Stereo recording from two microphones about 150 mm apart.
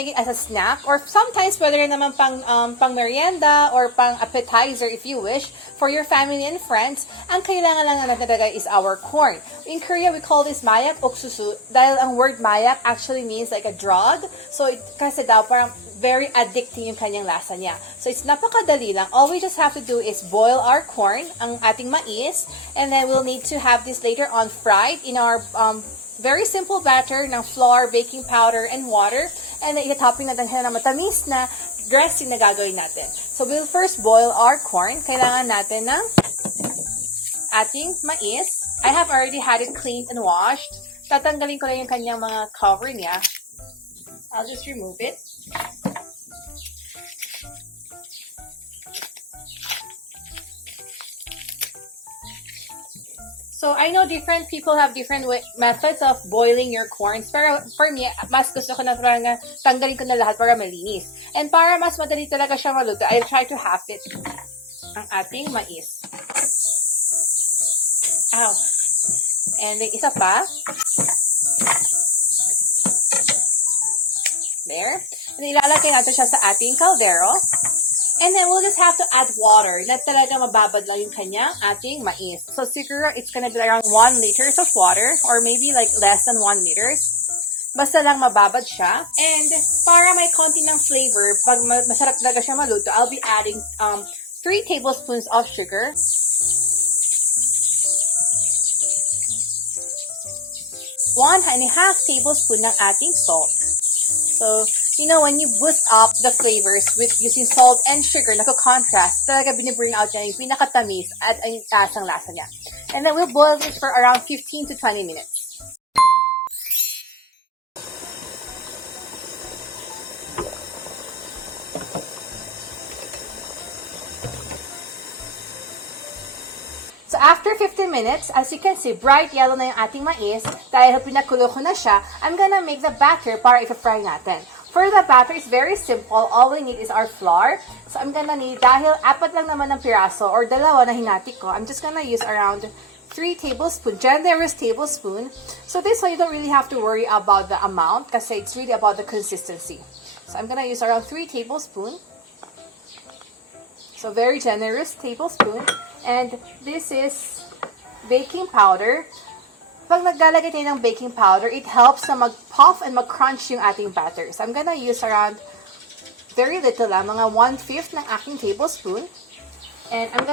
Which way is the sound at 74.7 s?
40° left (ahead or behind).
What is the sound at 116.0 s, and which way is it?
Ding, centre (ahead or behind).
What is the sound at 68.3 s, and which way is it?
Cricket, 40° left (ahead or behind).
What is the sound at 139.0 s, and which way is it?
A woman's voice, 35° right (ahead or behind).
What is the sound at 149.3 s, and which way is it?
A woman's voice, 20° right (ahead or behind).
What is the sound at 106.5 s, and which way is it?
Speech, 30° left (ahead or behind).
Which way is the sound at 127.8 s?
15° right (ahead or behind).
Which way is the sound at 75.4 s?
30° left (ahead or behind).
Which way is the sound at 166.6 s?
25° right (ahead or behind).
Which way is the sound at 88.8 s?
55° left (ahead or behind).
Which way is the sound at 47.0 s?
55° left (ahead or behind).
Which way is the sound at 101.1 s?
25° left (ahead or behind).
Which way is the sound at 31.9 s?
45° left (ahead or behind).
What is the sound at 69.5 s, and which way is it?
Speech, 40° left (ahead or behind).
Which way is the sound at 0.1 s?
25° left (ahead or behind).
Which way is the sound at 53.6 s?
50° left (ahead or behind).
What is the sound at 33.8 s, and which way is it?
Speech, 25° left (ahead or behind).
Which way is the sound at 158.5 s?
20° right (ahead or behind).